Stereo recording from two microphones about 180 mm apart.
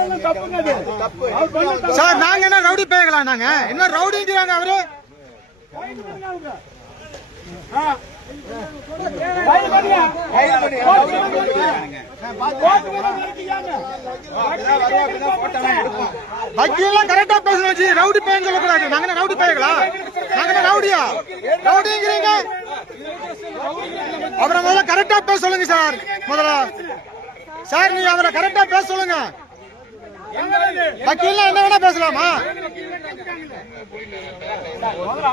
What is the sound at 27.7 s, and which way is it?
Speech, 5° left (ahead or behind).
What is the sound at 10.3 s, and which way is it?
Speech, 60° left (ahead or behind).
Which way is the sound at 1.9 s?
20° left (ahead or behind).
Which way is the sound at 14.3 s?
80° left.